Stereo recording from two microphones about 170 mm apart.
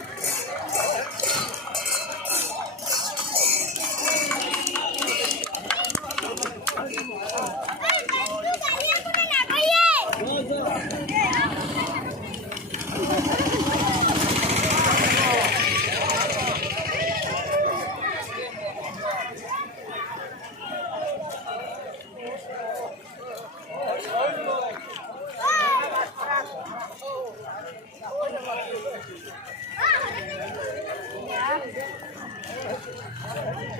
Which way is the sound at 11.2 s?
65° right (ahead or behind).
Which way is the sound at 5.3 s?
5° left (ahead or behind).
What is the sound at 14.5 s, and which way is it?
Vehicle, 45° right (ahead or behind).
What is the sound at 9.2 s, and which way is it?
Run, 10° left (ahead or behind).